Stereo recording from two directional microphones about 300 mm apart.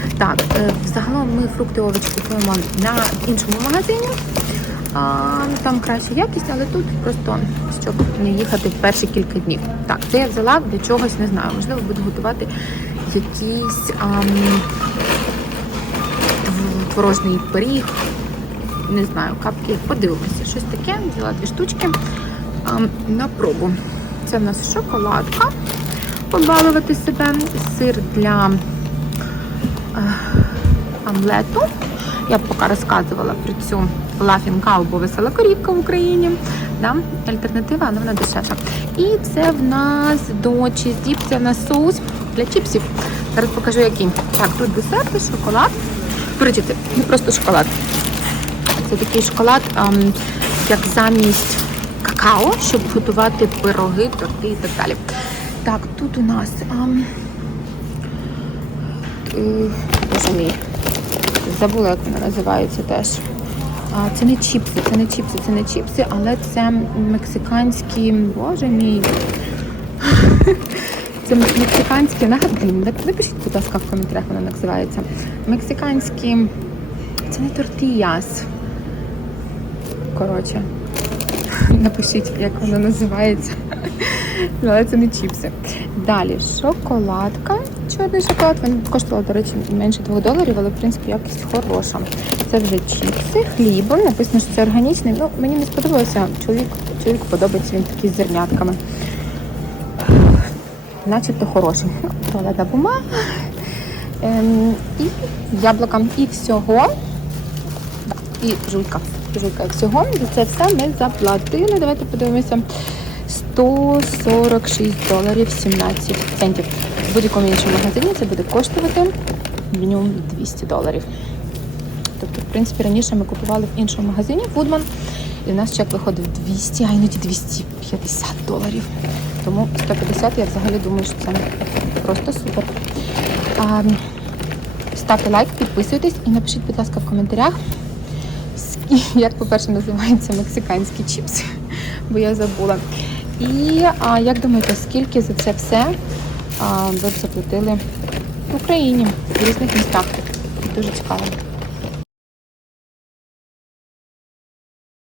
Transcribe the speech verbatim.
Так, взагалом ми фрукти, овочі купуємо на іншому магазині. А, там краща якість, але тут просто, щоб не їхати в перші кілька днів. Так, це я взяла для чогось, не знаю, можливо, буду готувати якийсь ам, творожний пиріг, не знаю, капки, подивимося, щось таке, взяла дві штучки ам, на пробу. Це в нас шоколадка, побалувати себе, сир для е, омлету. Я поки розказувала про цю лафінка або весела корівка в Україні. Да? Альтернатива, але вона дешевша. І це в нас до Cheese Dip, це в нас соус для чіпсів. Зараз покажу який. Так, тут десерти, шоколад. До речі, це не просто шоколад. Це такий шоколад, ем, як замість какао, щоб готувати пироги, торти і так далі. Так, тут у нас ем, е, боже мій, забула, як вона називається теж. А, це не чіпси, це не чіпси, це не чіпси, але це мексиканські, боже мій, це мексиканські, нагадую, напишіть, будь ласка, в коментарях, вона називається. Мексиканські, це не тортильяс. Коротше, напишіть, як воно називається. Але це не чіпси. Далі шоколадка. Чорний шоколад. Він коштував, до речі, менше двох доларів, але, в принципі, якість хороша. Це вже чіпси, хлібом. Написано, що це органічний. Ну, мені не сподобалося. Чоловік, чоловік подобається, він такий з зернятками. Начебто хороший. Туалетна бумага. Ем, і яблука. І всього. І жуйка. Жуйка. І всього. За це все ми заплатили. Давайте подивимося. сто сорок шість доларів сімнадцять центів. В будь-якому іншому магазині це буде коштувати мінімум двісті доларів. Тобто, в принципі, раніше ми купували в іншому магазині Woodman, і в нас чек виходив двісті, а іноді двісті п'ятдесят доларів. Тому сто п'ятдесят, я взагалі думаю, що це просто супер. А, ставте лайк, підписуйтесь і напишіть, будь ласка, в коментарях, як, по-перше, називаються мексиканські чіпси, бо я забула. І а, як думаєте, скільки за це все а, ви б заплатили в Україні, в різних містах? Дуже цікаво.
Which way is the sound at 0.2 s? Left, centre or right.
Centre.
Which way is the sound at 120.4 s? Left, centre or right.
Centre.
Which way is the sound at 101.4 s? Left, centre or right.
Centre.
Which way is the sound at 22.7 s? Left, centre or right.
Centre.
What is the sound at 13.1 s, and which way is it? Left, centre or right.
Speech, centre.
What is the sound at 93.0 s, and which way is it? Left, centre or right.
Speech, left.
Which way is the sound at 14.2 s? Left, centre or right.
Left.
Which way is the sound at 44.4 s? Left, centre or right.
Centre.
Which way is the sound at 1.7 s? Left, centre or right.
Centre.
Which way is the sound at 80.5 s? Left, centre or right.
Centre.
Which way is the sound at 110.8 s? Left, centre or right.
Centre.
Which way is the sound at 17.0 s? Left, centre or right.
Centre.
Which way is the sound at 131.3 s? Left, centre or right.
Left.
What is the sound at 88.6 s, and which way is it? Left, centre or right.
Speech, centre.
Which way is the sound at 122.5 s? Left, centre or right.
Centre.